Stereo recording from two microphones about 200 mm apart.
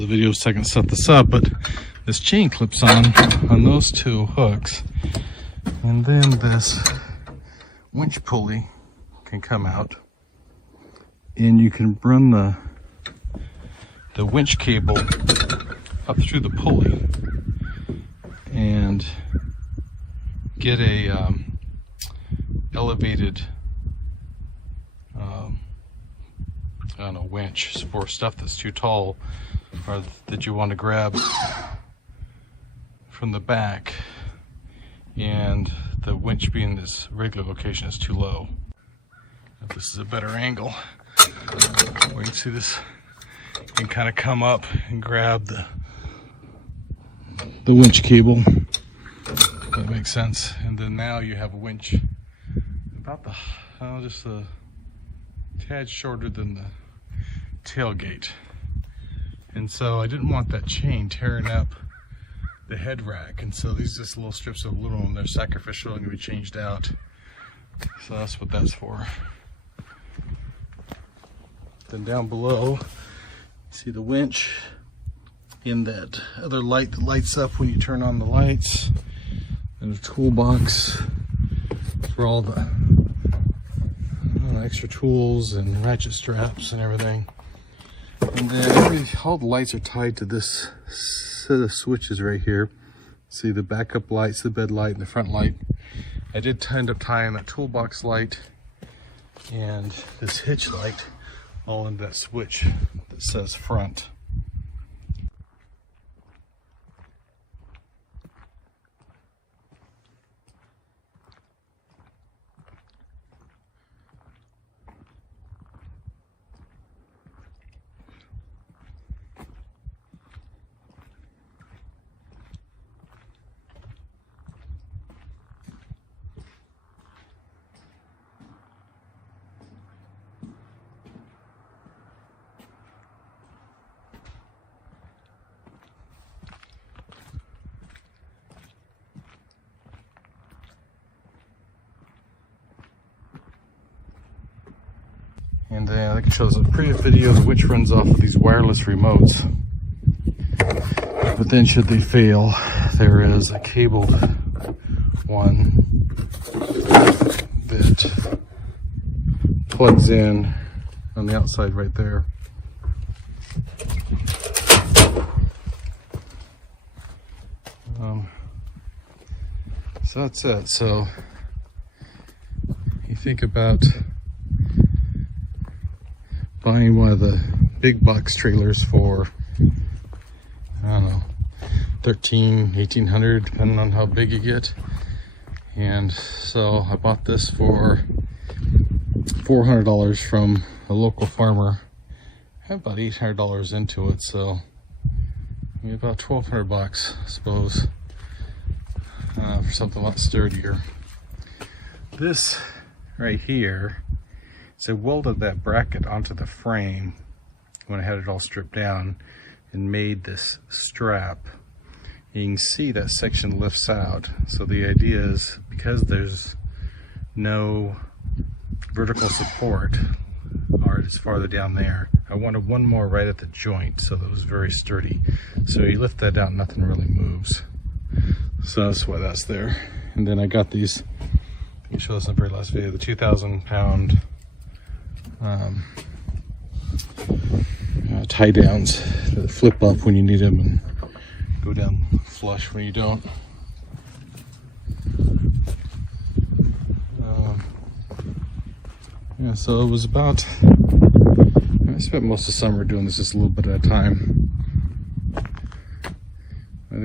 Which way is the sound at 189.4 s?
20° right (ahead or behind).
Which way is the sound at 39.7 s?
5° right (ahead or behind).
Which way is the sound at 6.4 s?
20° right (ahead or behind).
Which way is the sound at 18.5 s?
5° right (ahead or behind).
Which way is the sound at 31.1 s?
25° right (ahead or behind).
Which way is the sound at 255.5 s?
5° left (ahead or behind).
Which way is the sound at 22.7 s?
5° right (ahead or behind).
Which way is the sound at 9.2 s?
15° right (ahead or behind).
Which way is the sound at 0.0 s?
Centre (ahead or behind).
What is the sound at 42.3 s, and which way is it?
Speech, 5° right (ahead or behind).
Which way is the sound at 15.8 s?
10° right (ahead or behind).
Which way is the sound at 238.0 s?
20° right (ahead or behind).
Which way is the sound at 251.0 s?
5° right (ahead or behind).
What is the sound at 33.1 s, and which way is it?
A man's voice, 5° right (ahead or behind).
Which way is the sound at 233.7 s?
10° right (ahead or behind).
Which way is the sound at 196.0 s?
20° right (ahead or behind).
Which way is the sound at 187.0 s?
20° right (ahead or behind).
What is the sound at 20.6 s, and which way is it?
Speech, 5° right (ahead or behind).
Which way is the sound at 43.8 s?
5° right (ahead or behind).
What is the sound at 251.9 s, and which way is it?
Speech, 20° right (ahead or behind).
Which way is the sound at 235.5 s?
15° right (ahead or behind).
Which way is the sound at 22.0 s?
5° right (ahead or behind).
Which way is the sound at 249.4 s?
20° right (ahead or behind).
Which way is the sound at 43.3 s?
5° right (ahead or behind).